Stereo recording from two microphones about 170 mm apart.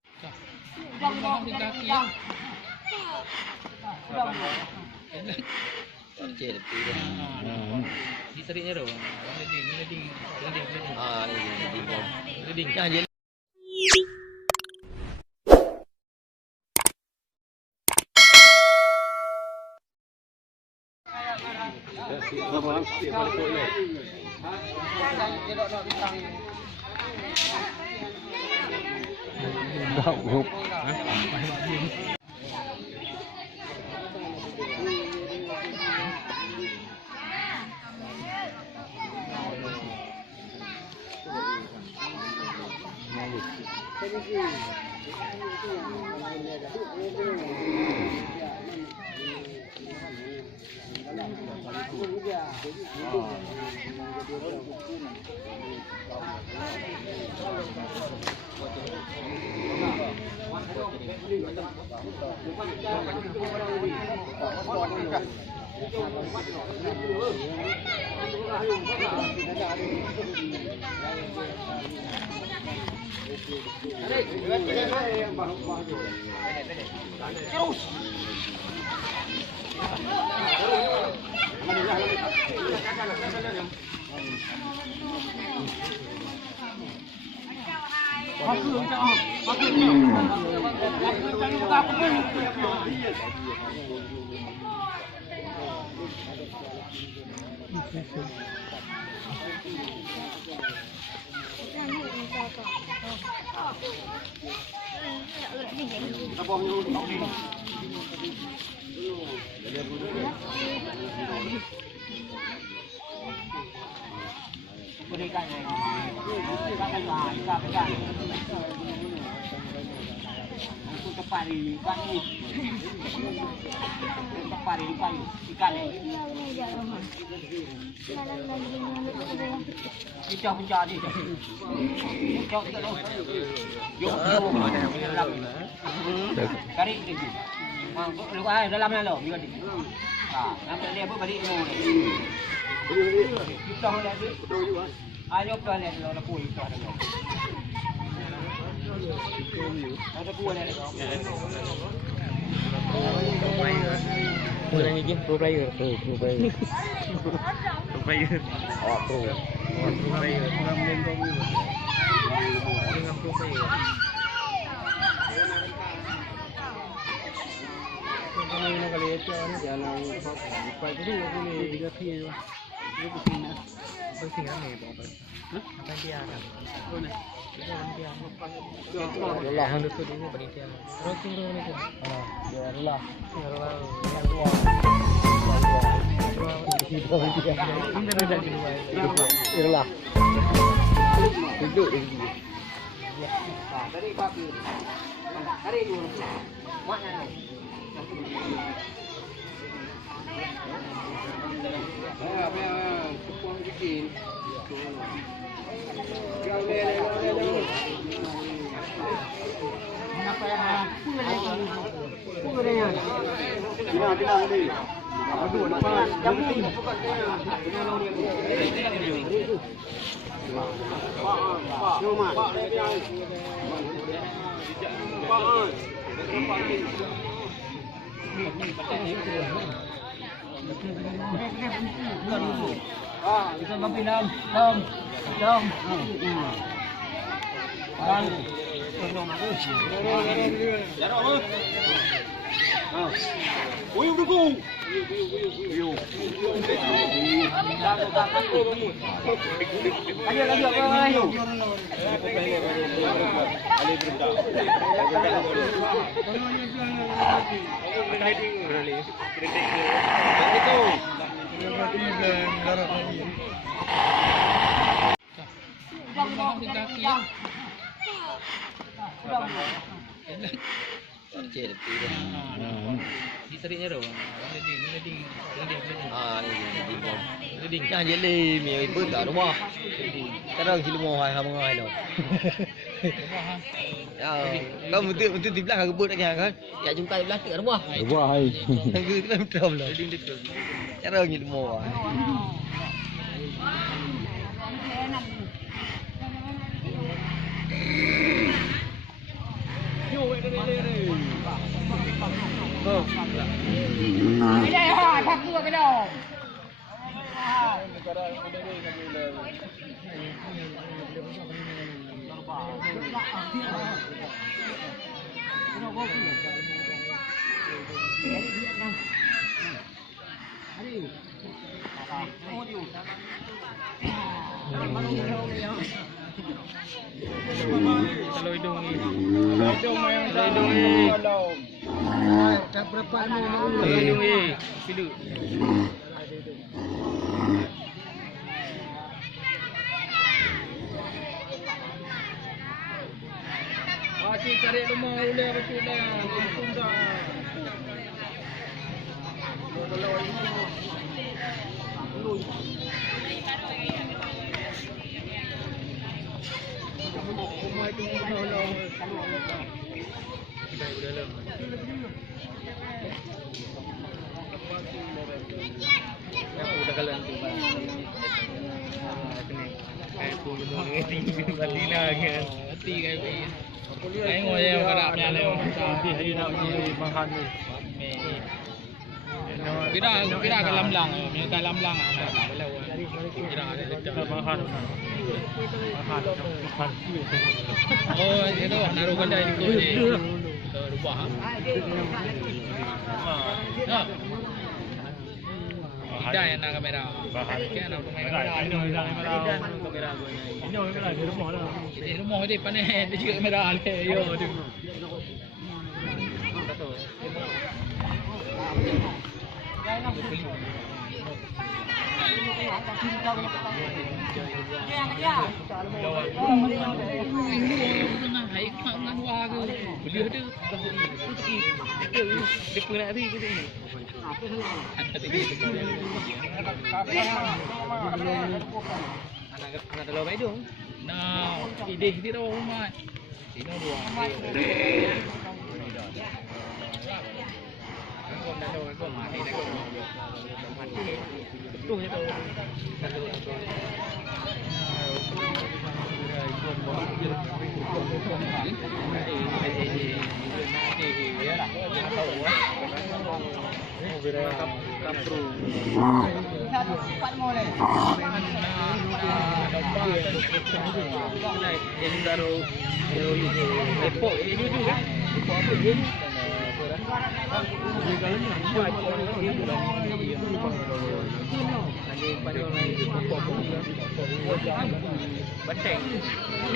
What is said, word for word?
Okey, tepi dia. Hmm. Di seriknya tu. Leading, leading, leading, leading. Ah, leading, leading. Leading. Apa? Dia balik kau ni. Dia dok nak bintang. Dah grup. Tepat di ikan ni. Tepat di ikan ikan ni. Pecah pecah ni. Pecah kita tu. Jom jom dalam. Tarik lagi. Ha, lu ai dalam ni lo, biar dia. Ha, nampak dia apa balik semua ni. Pecah lagi. Ayo kan ni lo nak kuih tu ada. Ada kuah ni. Kuah ni pro player, pro pro player. Pro player. Oh pro. Pro player. Kurang main kau ni. Dengan pro player. Kalau nak kali itu ni jangan lupa tu aku ni dia pilih. Dia pusing ah. Pusing apa ni apa? Hah? Apa dia kan? Oh ni. Allah hendak tu dulu panitia. Terus tinggal ni tu. Ah, ya Allah. Ya Allah. Ya Allah. Ini dah jadi dua. Ya Allah. Duduk di sini. Ah, dari kaki. Dari dulu. Mana ni? Ah, apa sepuluh bikin. Kau ni, kau ni. Apa yang? Pukul dia. Bila bila ni. Aduh, nampak. Jangan ni. Jangan lawan dia. Pak, pak. Cuma. Pak ni dia. Pak. Nampak ni. Ni pakai ni. Ah, kita mampu nam, nam, nam. Dan Ui, udah ku. Ayo. Ayo lagi apa ayo. Diteriknya dong, leading, leading, leading, ah, leading, leading, kan jadi miai pun tak rumah, kadang sila mau hai ham ngai loh, ya, kau mesti mesti di belakang kebun lagi kan, ya jumpa di belakang rumah, rumah hai, itu kan betul loh, kadang sila mau hai. Cái đây hả? Thằng cưa cái đầu. Kalau hidung ni, hidung yang hidung ni, dah berapa lama hidung ni, silu. Masih cari rumah ular betul lah, untung dah. Kalau ini, belum. Rumah itu belum. Sudah dalam. Ya udah kalian tu kan. Kena. Kayak tu rumah ini tadi lagi kan. Hati kayak ni. Saya mau yang kerapnya lewat di hari nak di makan ni. Kira kira ke lamblang, yang ke lamblang ada tak boleh. Kira ada dekat makan. Makan makan. Oh, itu naruh kedai di sini. Rubah. Ah. Kita yang nak kamera. Kita nak kamera. Ini nak kamera. Kamera aku ni. Ini kamera di rumah lah. Di rumah ni panen. Di juga kamera le. Yo tu. Betul. Anak dalam baik dong. Nah, ide di rumah. Sini dua. Con đã đâu có mà đi đây có mặt tu hết rồi Lagi pada orang itu pokok-pokok, batang.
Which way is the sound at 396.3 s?
15° right (ahead or behind).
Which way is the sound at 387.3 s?
40° right (ahead or behind).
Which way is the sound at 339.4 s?
45° right (ahead or behind).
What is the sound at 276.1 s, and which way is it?
Speech, 35° right (ahead or behind).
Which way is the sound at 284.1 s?
30° right (ahead or behind).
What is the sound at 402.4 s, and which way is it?
A man's voice, 15° right (ahead or behind).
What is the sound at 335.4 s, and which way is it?
Speech, 5° left (ahead or behind).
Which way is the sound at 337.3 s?
Centre (ahead or behind).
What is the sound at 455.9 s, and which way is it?
Speech, centre (ahead or behind).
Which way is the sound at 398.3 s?
10° right (ahead or behind).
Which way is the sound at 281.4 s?
40° right (ahead or behind).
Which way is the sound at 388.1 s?
15° right (ahead or behind).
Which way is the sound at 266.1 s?
10° right (ahead or behind).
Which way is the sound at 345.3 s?
65° right (ahead or behind).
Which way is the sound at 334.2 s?
20° right (ahead or behind).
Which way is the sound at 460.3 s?
45° right (ahead or behind).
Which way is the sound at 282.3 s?
15° right (ahead or behind).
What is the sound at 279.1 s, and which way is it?
Speech, 35° right (ahead or behind).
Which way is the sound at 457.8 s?
Centre (ahead or behind).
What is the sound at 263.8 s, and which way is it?
Roar, 10° right (ahead or behind).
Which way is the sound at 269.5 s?
Centre (ahead or behind).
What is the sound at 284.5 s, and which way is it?
A man's voice, 15° right (ahead or behind).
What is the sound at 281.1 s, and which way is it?
Speech, 20° right (ahead or behind).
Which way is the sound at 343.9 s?
40° right (ahead or behind).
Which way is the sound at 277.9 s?
15° right (ahead or behind).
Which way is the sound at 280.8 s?
40° right (ahead or behind).